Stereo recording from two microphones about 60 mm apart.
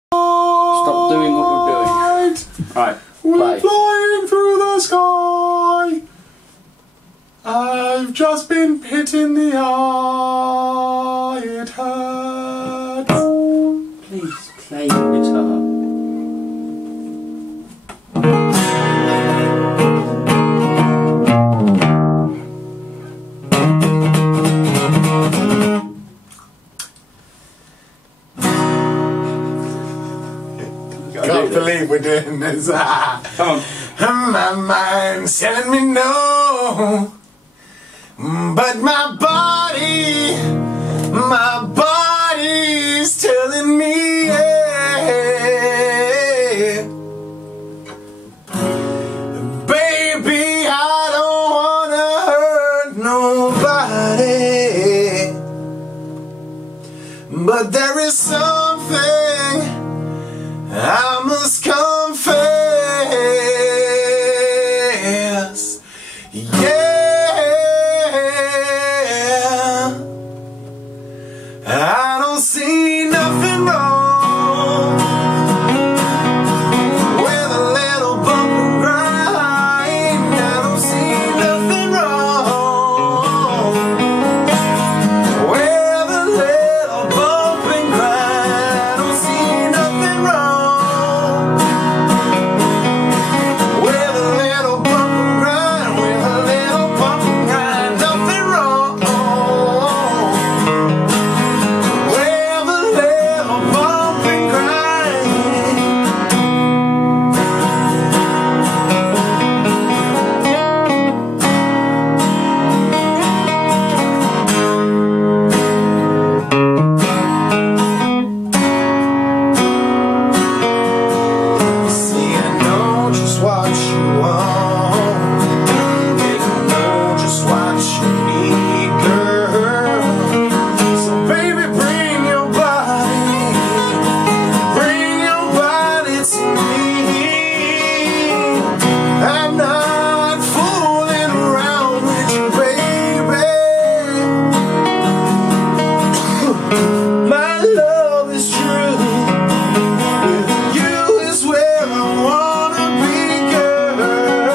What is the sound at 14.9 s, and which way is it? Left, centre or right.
Music, centre.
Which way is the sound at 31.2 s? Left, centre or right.
Centre.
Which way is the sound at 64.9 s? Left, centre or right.
Centre.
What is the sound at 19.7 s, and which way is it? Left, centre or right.
Music, centre.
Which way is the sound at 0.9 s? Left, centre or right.
Centre.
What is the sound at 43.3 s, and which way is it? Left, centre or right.
Music, centre.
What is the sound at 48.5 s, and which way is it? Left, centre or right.
Music, centre.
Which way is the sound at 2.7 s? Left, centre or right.
Centre.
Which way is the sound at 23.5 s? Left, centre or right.
Left.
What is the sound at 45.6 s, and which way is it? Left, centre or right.
Music, centre.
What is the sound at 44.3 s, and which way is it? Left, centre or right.
Yodeling, centre.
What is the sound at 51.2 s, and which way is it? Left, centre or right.
Singing, centre.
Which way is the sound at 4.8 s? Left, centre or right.
Centre.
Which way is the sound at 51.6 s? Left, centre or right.
Centre.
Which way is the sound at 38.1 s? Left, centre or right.
Centre.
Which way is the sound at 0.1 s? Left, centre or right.
Centre.